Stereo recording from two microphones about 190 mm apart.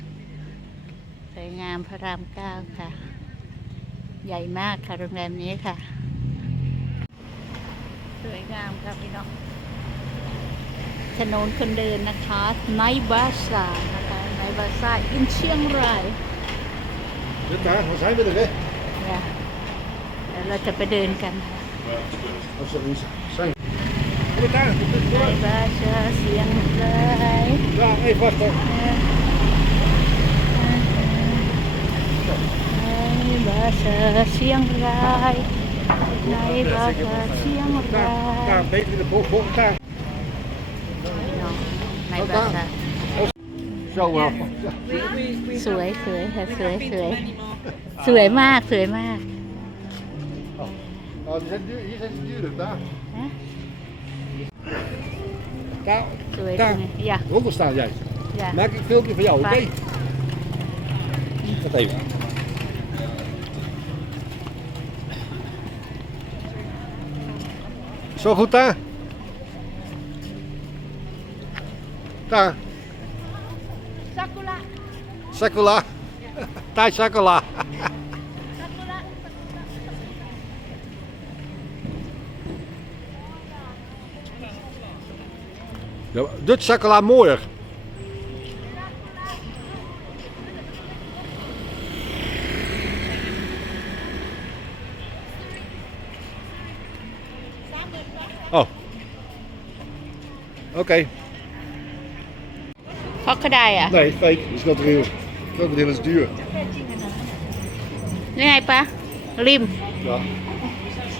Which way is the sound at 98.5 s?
5° right (ahead or behind).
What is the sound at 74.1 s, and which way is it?
Boat, 5° right (ahead or behind).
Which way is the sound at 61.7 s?
35° right (ahead or behind).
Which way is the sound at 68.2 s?
Centre (ahead or behind).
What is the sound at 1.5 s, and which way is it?
Speech, 5° right (ahead or behind).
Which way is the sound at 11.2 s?
30° right (ahead or behind).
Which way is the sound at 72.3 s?
Centre (ahead or behind).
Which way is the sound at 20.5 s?
Centre (ahead or behind).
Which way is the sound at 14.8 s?
15° right (ahead or behind).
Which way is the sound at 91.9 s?
35° right (ahead or behind).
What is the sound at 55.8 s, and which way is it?
Speech, 50° right (ahead or behind).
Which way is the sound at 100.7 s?
5° right (ahead or behind).